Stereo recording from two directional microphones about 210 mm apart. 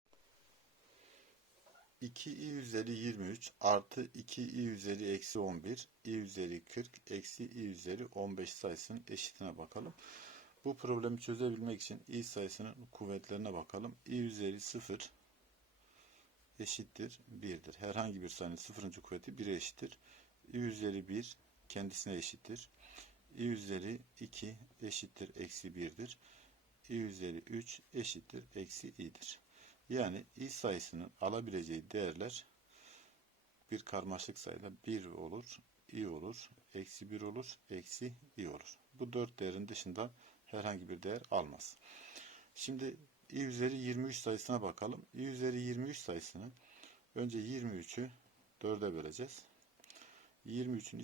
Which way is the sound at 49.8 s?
35° right (ahead or behind).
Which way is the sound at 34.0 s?
30° right (ahead or behind).